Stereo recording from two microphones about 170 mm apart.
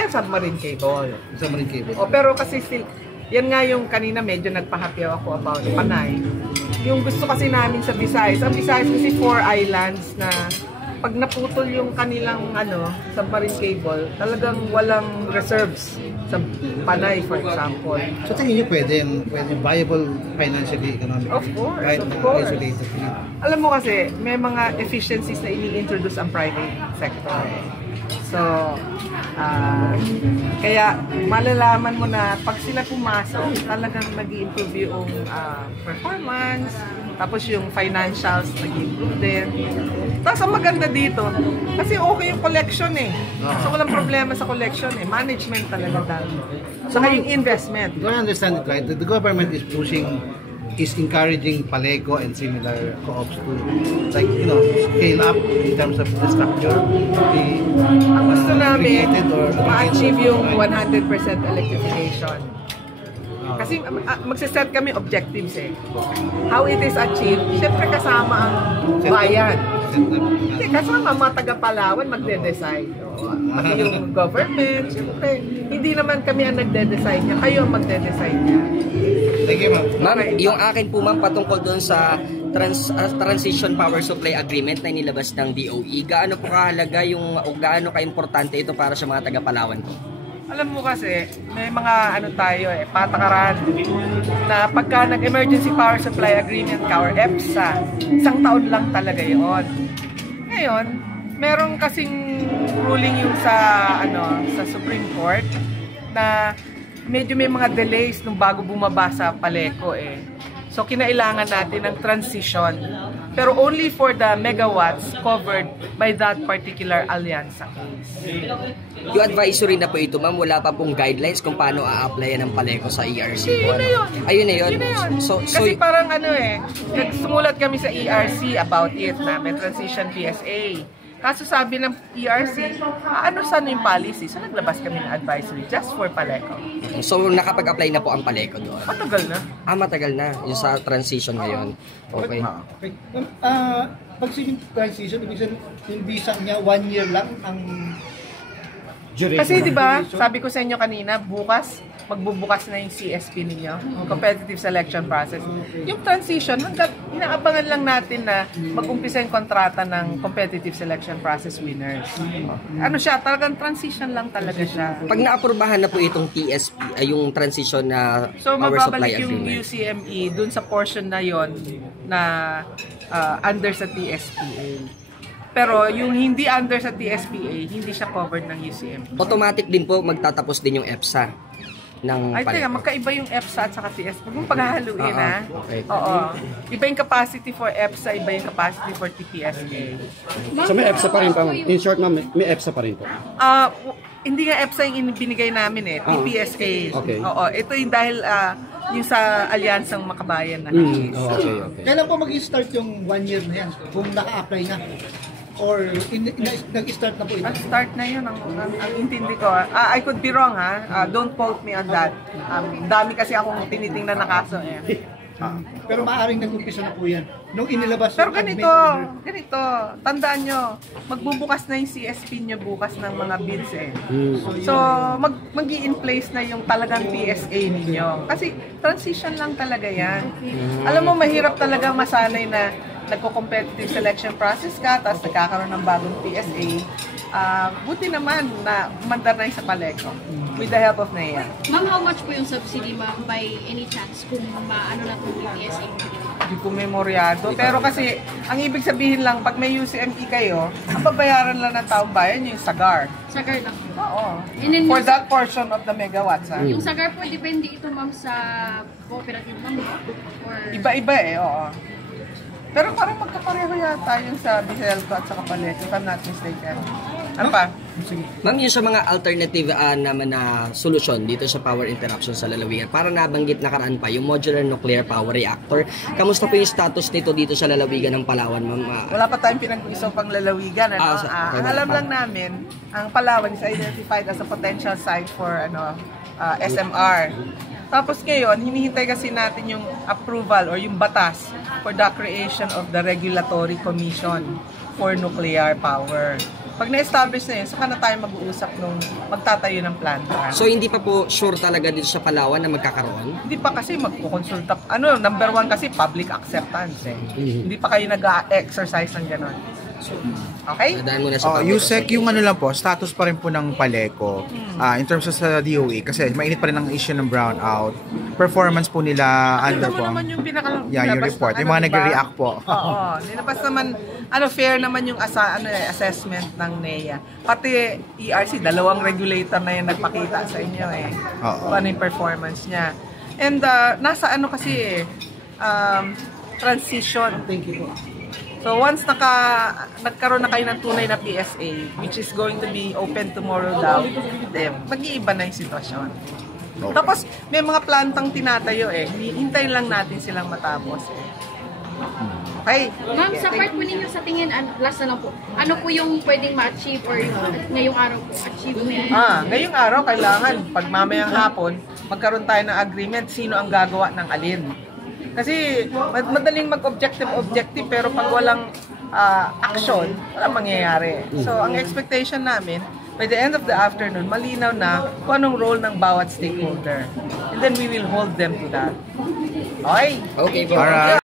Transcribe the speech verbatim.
Submarine cable. Submarine cable. O, pero kasi still, yan nga yung kanina medyo nagpahapyaw ako about Panay. Yung gusto kasi namin sa Visayas, ang Visayas kasi four islands na pag naputol yung kanilang ano, submarine cable, talagang walang reserves sa Panay, for example. So tingin nyo pwede, pwede viable financially, economically? Of course, right, of course. Isolated. Alam mo kasi, may mga efficiencies na ini-introduce ang private sector. So, uh, kaya malalaman mo na pag sila pumasok, talagang nag-i-improve yung uh, performance, tapos yung financials nag-i-improve din. Tapos ang maganda dito, kasi okay yung collection eh. So walang problema sa collection eh. Management talaga dahil. Saka yung investment. Do I understand it right? The government is pushing, is encouraging Paleco and similar co-ops to, like, you know, scale up in terms of the structure. The, ang gusto uh, namin, ma-achieve yung one hundred percent electrification. Kasi magsiset kami objectives eh. How it is achieved, syempre kasama ang bayan. Hindi, kasama mga taga-Palawan magde-decide. Pati yung government, syempre. Hindi naman kami ang nagde-decide niya, kayo ang magde-decide niya. Thank you, ma'am. Ma'am, yung akin po ma'am patungkol doon sa trans, uh, Transition Power Supply Agreement na inilabas ng D O E, gaano po kahalaga yung, o gaano ka-importante ito para sa mga taga-Palawan po? Alam mo kasi, may mga ano tayo eh, patakaran na pagka nag-Emergency Power Supply Agreement ka or EPSA, isang taon lang talaga yun. Ngayon, meron kasing ruling yung sa, ano, sa Supreme Court na medyo may mga delays nung bago bumaba sa Paleco eh. So, kinailangan natin ng transition. Pero only for the megawatts covered by that particular alyansa case. Yung advisory na po ito, ma'am, wala pa pong guidelines kung paano a-applyan ng Paleco sa E R C. Yun na yun. Ayun na yun. Yun na yun. So, so, kasi parang ano eh, sumulat kami sa E R C about it na may transition P S A. Kaso sabi ng E R C, ah, ano saan yung policy? So naglabas kami ng advisory just for Paleco. So nakapag-apply na po ang Paleco doon? Matagal na. Ah, matagal na. Yung sa transition ngayon. Okay. Okay. Uh, pag sinong transition, yung visa niya, one year lang ang duration. Kasi di ba, sabi ko sa inyo kanina, bukas, magbubukas na yung C S P ninyo, competitive selection process. Yung transition, hanggang inaabangan lang natin na mag-umpisa yung kontrata ng competitive selection process winners. Ano siya, talagang transition lang talaga siya. Pag naaprubahan na po itong T S P, ay yung transition na so, power supply agreement. So, mababalik yung U C M E dun sa portion na yon na uh, under sa T S P A. Pero yung hindi under sa T S P A, hindi siya covered ng U C M E. Automatic din po magtatapos din yung EPSA. Ng ay, teka, magkaiba yung EPSA at saka T S P. Huwag mong paghahaluin, uh -huh. ha? Okay. Oo. Iba yung capacity for EPSA, iba yung capacity for T P S A. So may EPSA pa rin pa, in short, ma'am, may EPSA pa rin po? Uh, hindi nga EPSA yung binigay namin eh, T P S A. Okay. Oo. Ito yung dahil uh, yung sa Alyansang Makabayan na. Mm, oh, okay, okay. Kailan po mag-start yung one year na yan? Kung naka-apply na? Or in, in, nag-start na po ito? Nag-start na yun, ang, ang, ang intindi ko. Uh, I could be wrong, ha? Uh, don't quote me on that. Um, dami kasi akong tinitingnan na kaso. Eh. Ah, pero maaaring nag-umpisa na po yan. Nung inilabas pero ganito, ganito, tandaan nyo, magbubukas na yung C S P nyo bukas ng mga bids eh. Mm. So, mag, mag-i-in place na yung talagang P S A ninyo. Kasi transition lang talaga yan. Mm. Alam mo, mahirap talaga masanay na nagko-competitive selection process ka, tapos nagkakaroon ng bagong P S A. Uh, buti naman na umandar na yung sa Paleco with the help of N A I A. Ma'am, how much po yung subsidy, ma'am, by any chance kung maano na po yung P S A? Hindi ko memoryado. Pero kasi, ang ibig sabihin lang, pag may U C M E kayo, ang babayaran lang ng taong bayan yung Sagar. Sagar lang. Oo. For that portion of the megawatts. Ha? Yung Sagar po, depende ito, ma'am, sa cooperative, ma'am? Iba-iba eh, oo. Pero parang magkapareho yata yung sa Biselco at sa Paleco, if I'm not mistaken. Ano pa? Ma'am, yun sa mga alternative uh, naman na solusyon dito sa power interruption sa lalawigan. Para nabanggit nakaraan pa, yung modular nuclear power reactor. Kamusta po yung status nito dito sa lalawigan ng Palawan, ma'am? Wala pa tayong pinag-uusap pang lalawigan. Ano? Ah, sa, uh, ang alam lang namin, ang Palawan is identified as a potential site for ano uh, S M R. Tapos ngayon, hinihintay kasi natin yung approval or yung batas for the creation of the Regulatory Commission for Nuclear Power. Pag na-establish na yun, saka na tayo mag-uusap nung magtatayo ng planta. So hindi pa po sure talaga dito sa Palawan na magkakaroon? Hindi pa kasi magkukonsulta. Ano, number one kasi public acceptance eh. Mm-hmm. Hindi pa kayo nag-exercise ng gano'n. So, okay? Oh, Yusek, yung ano lang po, status pa rin po ng Paleco hmm. uh, in terms of sa D O A kasi mainit pa rin ang issue ng brownout. Performance po nila under po. Naman yung pinaka yeah, yung report. Yung mga ano, nagre-react po. Oo, nilabas naman ano fair naman yung asa, ano, assessment ng N A I A. Pati E R C, dalawang regulator na yung nagpakita sa inyo eh. Oo. Ano yung performance niya. And uh, nasa ano kasi um, transition. Thank you. So once naka, nagkaroon na kayo ng tunay na P S A, which is going to be open tomorrow daw, mag-iiba na yung sitwasyon. Okay. Tapos may mga plantang tinatayo eh, hintayin lang natin silang matapos eh. Okay. Ma'am, sa part po ninyo sa tingin, last na lang po, ano po yung pwedeng ma-achieve or ngayong araw po achievement? Ah, ngayong araw kailangan, pag mamayang hapon, magkaroon tayo ng agreement sino ang gagawa ng alin. Kasi madaling mag-objective-objective pero pag walang uh, action, walang mangyayari. So, ang expectation namin, by the end of the afternoon, malinaw na kung anong role ng bawat stakeholder. And then we will hold them to that. Okay? Okay, alright.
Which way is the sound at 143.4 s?
80° left.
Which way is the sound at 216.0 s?
90° left.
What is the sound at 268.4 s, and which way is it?
A man's voice, 90° left.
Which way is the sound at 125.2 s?
60° left (ahead or behind).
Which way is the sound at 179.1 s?
90° left.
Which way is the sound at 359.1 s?
10° left (ahead or behind).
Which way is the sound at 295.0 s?
10° left (ahead or behind).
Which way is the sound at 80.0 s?
65° left (ahead or behind).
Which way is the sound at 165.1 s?
75° left (ahead or behind).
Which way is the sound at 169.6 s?
5° left (ahead or behind).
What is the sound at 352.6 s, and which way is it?
A woman's voice, 15° left (ahead or behind).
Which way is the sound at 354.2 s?
85° left.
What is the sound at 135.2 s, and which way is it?
Speech, 10° left (ahead or behind).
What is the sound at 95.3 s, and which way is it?
A man's voice, 5° left (ahead or behind).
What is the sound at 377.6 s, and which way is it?
A woman's voice, 10° left (ahead or behind).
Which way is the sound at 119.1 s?
60° left (ahead or behind).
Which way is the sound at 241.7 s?
90° left.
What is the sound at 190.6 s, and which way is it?
Speech, 40° right (ahead or behind).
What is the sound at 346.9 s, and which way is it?
A woman's voice, 10° left (ahead or behind).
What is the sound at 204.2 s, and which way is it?
Speech, 90° left.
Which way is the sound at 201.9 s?
90° left.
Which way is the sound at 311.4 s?
5° right (ahead or behind).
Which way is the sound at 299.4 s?
15° left (ahead or behind).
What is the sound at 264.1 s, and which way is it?
Speech, 10° left (ahead or behind).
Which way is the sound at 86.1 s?
90° left.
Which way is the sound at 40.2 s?
5° left (ahead or behind).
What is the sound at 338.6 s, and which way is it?
A woman's voice, 10° left (ahead or behind).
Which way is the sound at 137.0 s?
65° left (ahead or behind).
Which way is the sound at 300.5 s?
80° left.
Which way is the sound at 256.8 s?
80° left.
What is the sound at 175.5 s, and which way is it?
Speech, centre (ahead or behind).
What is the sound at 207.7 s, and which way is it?
Speech, 10° left (ahead or behind).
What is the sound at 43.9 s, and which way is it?
Speech, 5° left (ahead or behind).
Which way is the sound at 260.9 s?
5° left (ahead or behind).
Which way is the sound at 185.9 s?
10° left (ahead or behind).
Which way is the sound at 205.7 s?
90° left.